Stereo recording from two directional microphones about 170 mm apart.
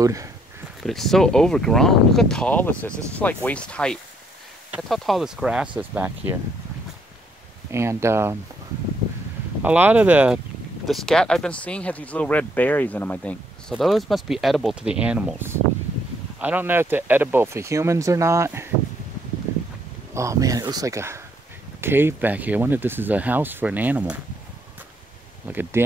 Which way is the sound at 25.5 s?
10° right (ahead or behind).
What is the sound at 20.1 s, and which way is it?
Speech, 15° right (ahead or behind).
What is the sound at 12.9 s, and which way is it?
Speech, 10° left (ahead or behind).